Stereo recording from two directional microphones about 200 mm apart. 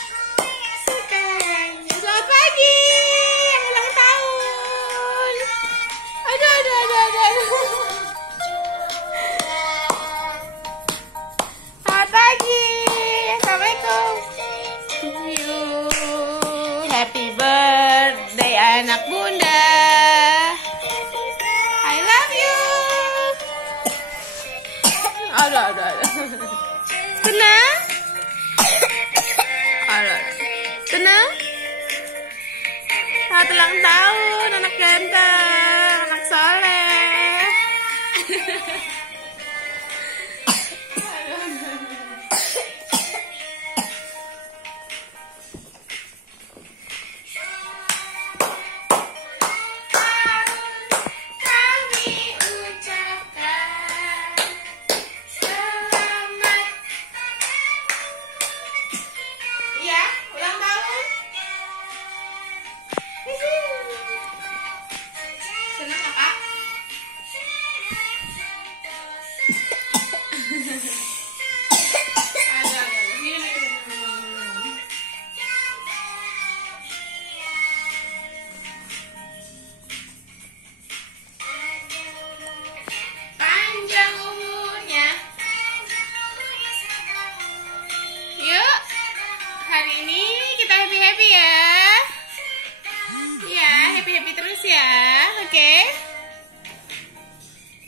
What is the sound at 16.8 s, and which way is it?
Music, 5° left (ahead or behind).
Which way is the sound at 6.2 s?
25° left (ahead or behind).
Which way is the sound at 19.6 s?
Centre (ahead or behind).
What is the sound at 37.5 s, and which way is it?
Music, 55° left (ahead or behind).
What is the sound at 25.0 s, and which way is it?
Cough, 25° left (ahead or behind).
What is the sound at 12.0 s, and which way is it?
Hands, 10° left (ahead or behind).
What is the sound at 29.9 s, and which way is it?
Music, 10° left (ahead or behind).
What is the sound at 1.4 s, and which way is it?
Hands, 50° left (ahead or behind).